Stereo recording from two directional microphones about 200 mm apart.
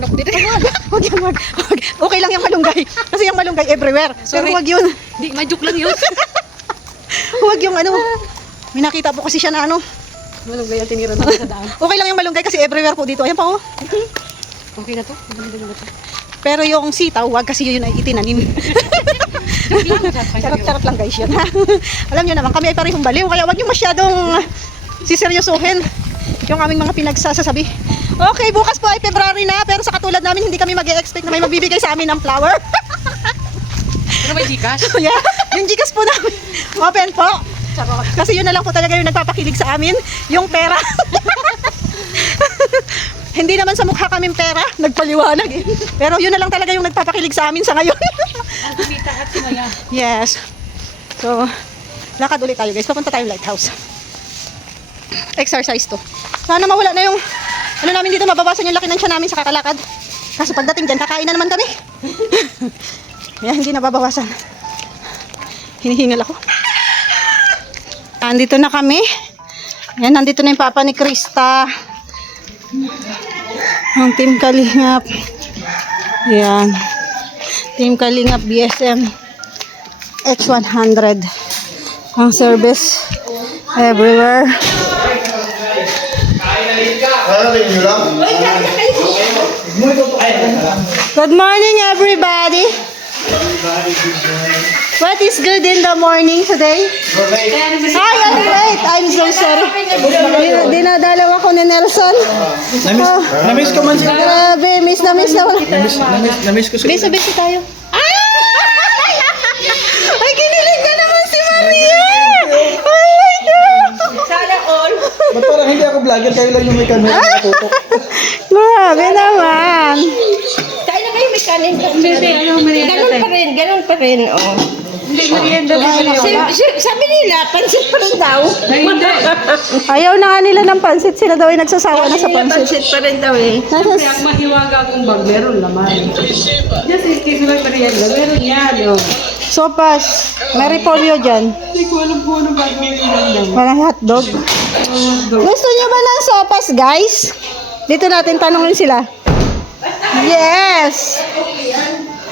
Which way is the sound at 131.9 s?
30° right (ahead or behind).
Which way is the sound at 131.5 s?
10° right (ahead or behind).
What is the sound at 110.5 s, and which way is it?
Music, 45° left (ahead or behind).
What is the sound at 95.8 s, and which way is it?
A woman's voice, 15° left (ahead or behind).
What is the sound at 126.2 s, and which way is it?
A woman's voice, 45° right (ahead or behind).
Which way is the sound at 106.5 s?
45° left (ahead or behind).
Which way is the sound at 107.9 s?
Centre (ahead or behind).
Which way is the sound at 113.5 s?
5° right (ahead or behind).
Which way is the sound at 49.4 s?
Centre (ahead or behind).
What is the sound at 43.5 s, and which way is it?
Speech, centre (ahead or behind).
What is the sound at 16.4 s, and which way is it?
Speech, centre (ahead or behind).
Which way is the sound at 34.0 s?
Centre (ahead or behind).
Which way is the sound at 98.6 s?
25° left (ahead or behind).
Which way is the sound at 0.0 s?
50° left (ahead or behind).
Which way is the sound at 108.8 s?
20° left (ahead or behind).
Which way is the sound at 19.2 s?
Centre (ahead or behind).